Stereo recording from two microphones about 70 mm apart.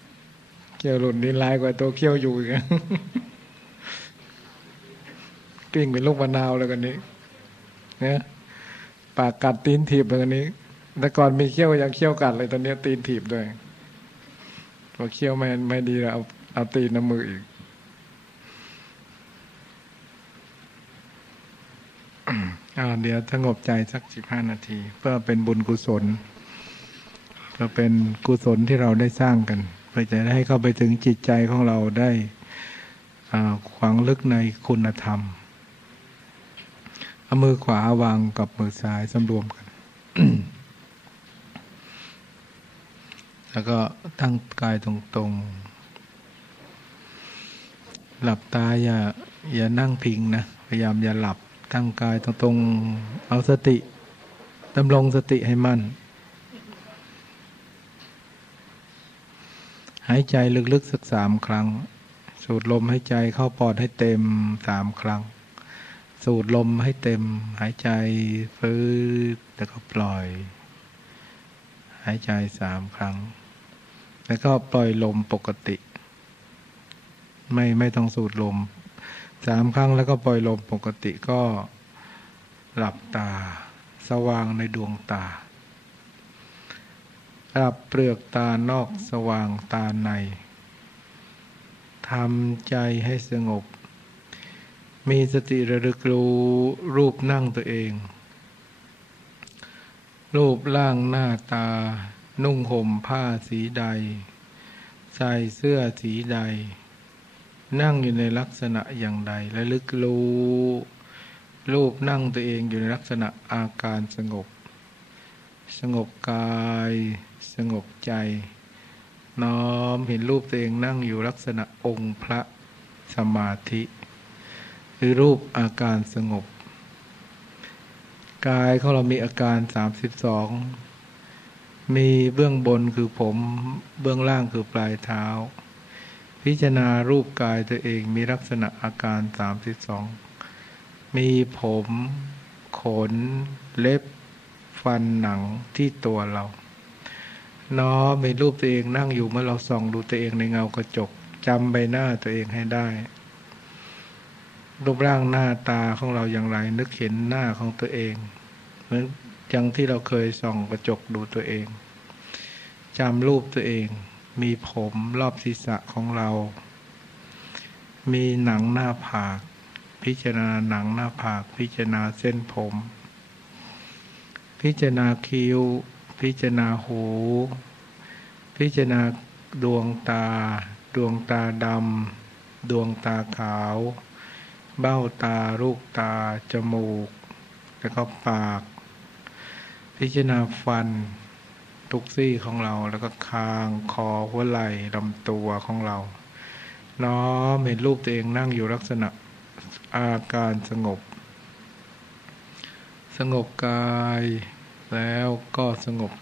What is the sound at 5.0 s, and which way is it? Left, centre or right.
A man's voice, right.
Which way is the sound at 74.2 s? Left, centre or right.
Right.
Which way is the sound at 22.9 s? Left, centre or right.
Right.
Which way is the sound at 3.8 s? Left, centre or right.
Right.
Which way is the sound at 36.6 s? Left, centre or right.
Right.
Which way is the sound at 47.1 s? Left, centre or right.
Right.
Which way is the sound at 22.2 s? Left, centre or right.
Right.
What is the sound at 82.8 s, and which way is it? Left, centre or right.
Speech, right.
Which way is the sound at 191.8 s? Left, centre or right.
Right.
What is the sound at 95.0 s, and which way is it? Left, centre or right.
Speech, right.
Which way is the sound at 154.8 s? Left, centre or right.
Right.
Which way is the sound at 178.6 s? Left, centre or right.
Right.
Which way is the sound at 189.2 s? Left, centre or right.
Right.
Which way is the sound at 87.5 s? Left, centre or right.
Right.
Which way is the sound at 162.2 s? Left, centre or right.
Right.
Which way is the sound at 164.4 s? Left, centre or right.
Right.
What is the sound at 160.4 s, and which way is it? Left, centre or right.
Speech, right.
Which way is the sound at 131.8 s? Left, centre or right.
Right.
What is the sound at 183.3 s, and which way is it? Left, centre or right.
Speech, right.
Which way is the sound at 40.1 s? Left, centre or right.
Right.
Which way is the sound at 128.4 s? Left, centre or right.
Right.